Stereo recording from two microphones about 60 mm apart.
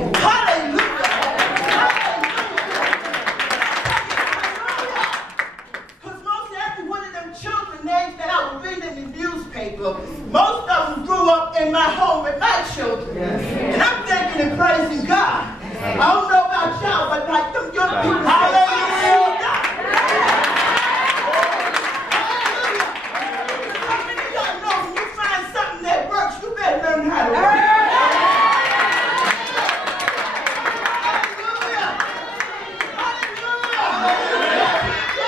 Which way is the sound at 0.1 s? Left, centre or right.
Centre.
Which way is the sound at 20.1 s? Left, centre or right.
Centre.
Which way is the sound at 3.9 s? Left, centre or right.
Centre.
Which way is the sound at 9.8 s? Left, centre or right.
Centre.